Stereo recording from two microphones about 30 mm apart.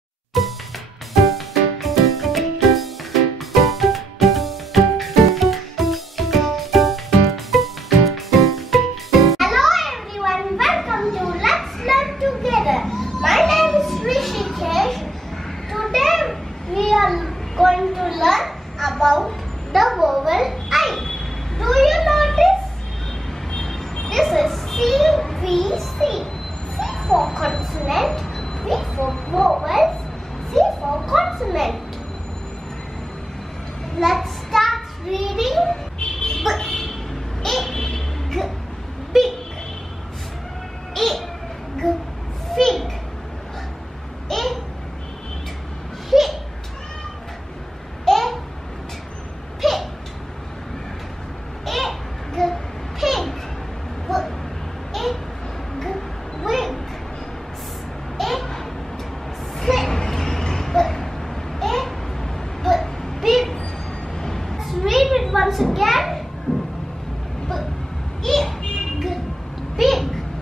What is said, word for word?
Going to learn about the vowel I. Do you notice? This is C V C. C for consonant, V for vowels, C for consonant. Let's start reading. B, I, G, big. I, G, fig. I, hit. Once again, B, I, G, big.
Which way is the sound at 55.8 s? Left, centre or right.
Centre.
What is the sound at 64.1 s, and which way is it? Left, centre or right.
Vehicle, centre.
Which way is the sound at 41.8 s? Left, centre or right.
Centre.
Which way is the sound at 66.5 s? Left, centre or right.
Centre.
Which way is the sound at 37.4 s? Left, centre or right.
Centre.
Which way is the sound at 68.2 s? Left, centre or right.
Centre.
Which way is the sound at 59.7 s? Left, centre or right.
Centre.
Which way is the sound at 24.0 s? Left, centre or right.
Centre.